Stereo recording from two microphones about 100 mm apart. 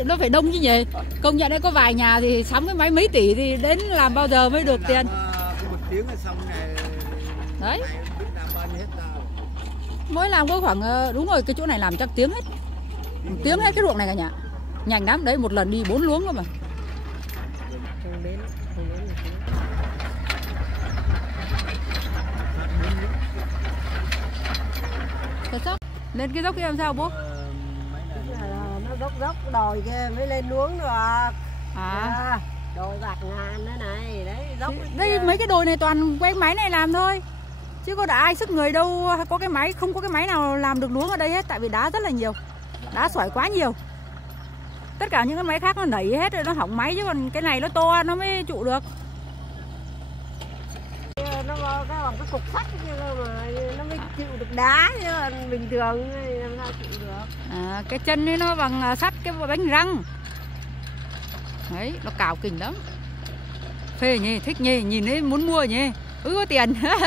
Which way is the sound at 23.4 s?
Centre (ahead or behind).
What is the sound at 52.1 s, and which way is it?
Speech, 40° left (ahead or behind).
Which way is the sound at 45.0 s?
20° left (ahead or behind).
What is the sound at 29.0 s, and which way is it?
Speech, 30° left (ahead or behind).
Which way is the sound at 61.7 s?
10° left (ahead or behind).